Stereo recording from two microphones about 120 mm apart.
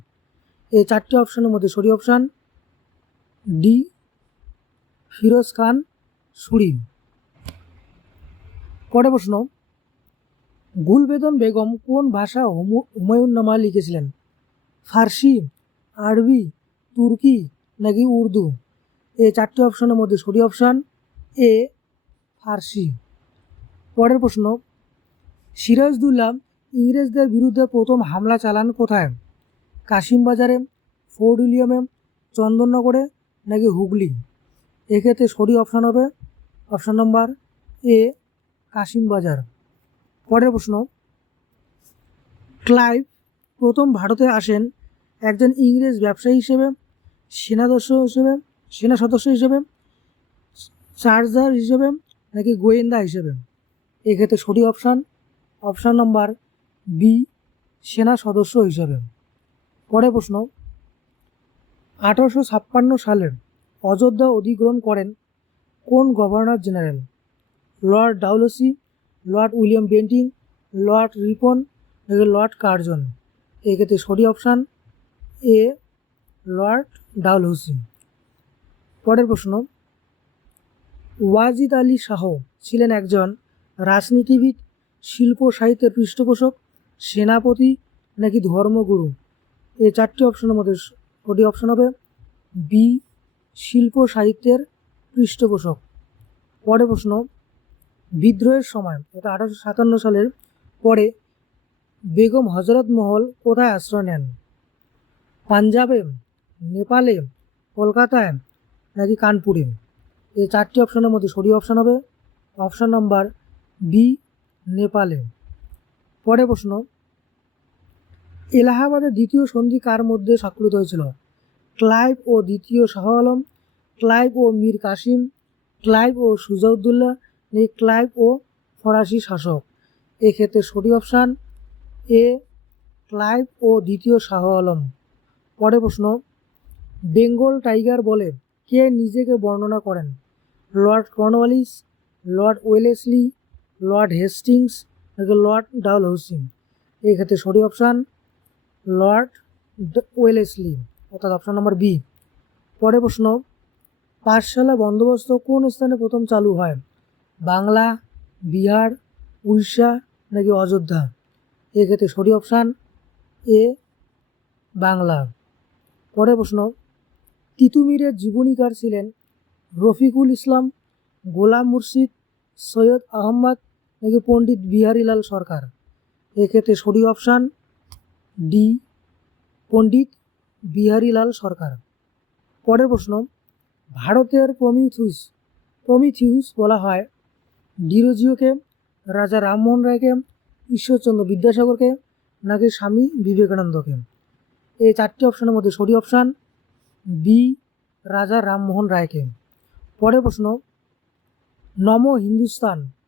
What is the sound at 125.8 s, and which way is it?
Speech, 80° left.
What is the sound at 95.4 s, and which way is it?
Speech, 90° left.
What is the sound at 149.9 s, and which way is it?
Speech, 80° left.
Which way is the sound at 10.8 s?
65° left (ahead or behind).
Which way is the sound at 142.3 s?
70° left (ahead or behind).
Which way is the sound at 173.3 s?
65° left (ahead or behind).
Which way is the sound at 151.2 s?
90° left.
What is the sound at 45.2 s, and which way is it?
Speech, 90° left.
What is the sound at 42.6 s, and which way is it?
A woman's voice, 75° left (ahead or behind).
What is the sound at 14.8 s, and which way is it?
A man's voice, 90° left.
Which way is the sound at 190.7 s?
60° left (ahead or behind).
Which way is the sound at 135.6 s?
90° left.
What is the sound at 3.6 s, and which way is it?
Speech, 65° left (ahead or behind).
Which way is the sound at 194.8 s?
80° left.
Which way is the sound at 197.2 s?
80° left.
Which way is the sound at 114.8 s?
90° left.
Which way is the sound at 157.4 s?
65° left (ahead or behind).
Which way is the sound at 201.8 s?
80° left.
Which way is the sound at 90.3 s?
90° left.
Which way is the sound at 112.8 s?
90° left.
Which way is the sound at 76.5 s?
90° left.